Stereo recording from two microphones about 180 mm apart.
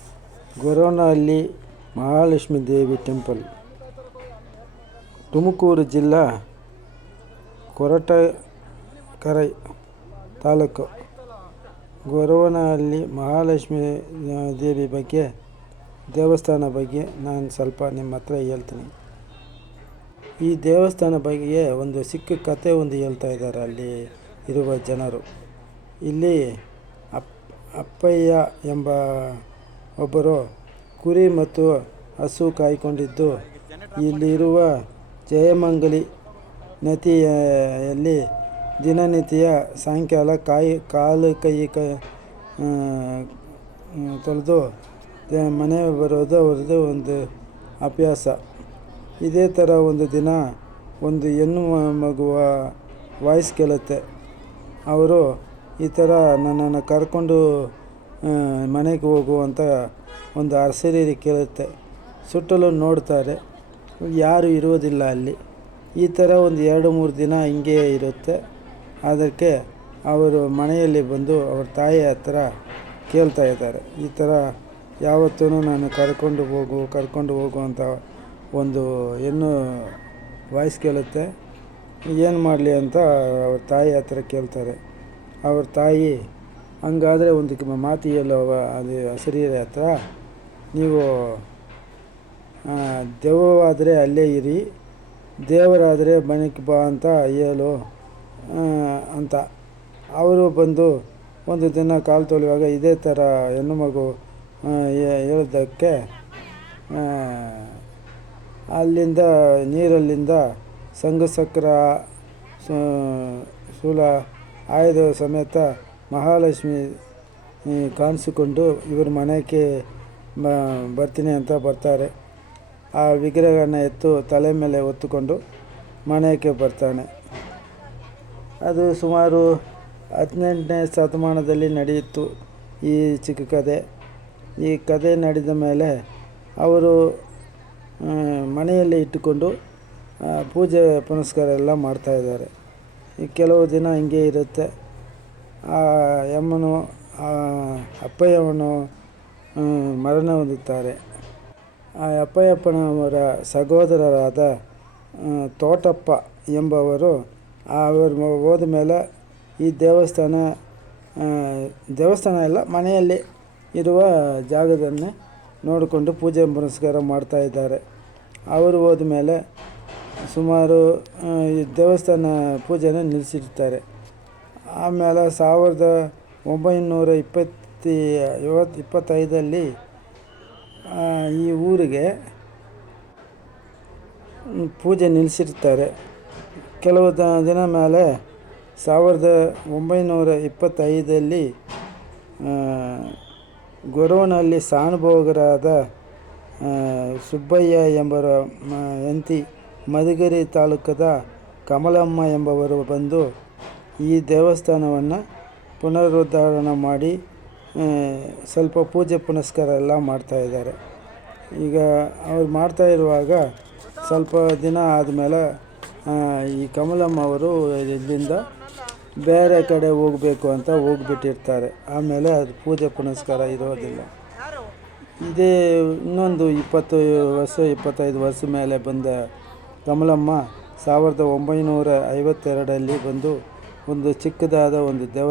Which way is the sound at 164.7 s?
30° right (ahead or behind).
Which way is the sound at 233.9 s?
35° right (ahead or behind).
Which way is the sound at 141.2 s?
40° right (ahead or behind).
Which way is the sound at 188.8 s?
40° right (ahead or behind).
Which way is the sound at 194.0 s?
50° right (ahead or behind).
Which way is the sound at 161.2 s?
40° right (ahead or behind).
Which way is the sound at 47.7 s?
40° right (ahead or behind).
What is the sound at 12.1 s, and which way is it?
Speech, 40° right (ahead or behind).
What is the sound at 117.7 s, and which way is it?
Speech, 40° right (ahead or behind).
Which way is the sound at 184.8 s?
45° right (ahead or behind).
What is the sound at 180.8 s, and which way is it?
Speech, 40° right (ahead or behind).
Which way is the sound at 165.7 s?
40° right (ahead or behind).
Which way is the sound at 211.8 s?
45° right (ahead or behind).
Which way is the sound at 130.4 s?
40° right (ahead or behind).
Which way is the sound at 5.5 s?
35° right (ahead or behind).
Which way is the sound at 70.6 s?
40° right (ahead or behind).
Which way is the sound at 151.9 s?
35° right (ahead or behind).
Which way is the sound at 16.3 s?
35° right (ahead or behind).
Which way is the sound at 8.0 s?
40° right (ahead or behind).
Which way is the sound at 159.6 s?
40° right (ahead or behind).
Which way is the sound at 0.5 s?
40° right (ahead or behind).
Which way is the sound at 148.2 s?
40° right (ahead or behind).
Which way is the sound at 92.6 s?
35° right (ahead or behind).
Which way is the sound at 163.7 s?
40° right (ahead or behind).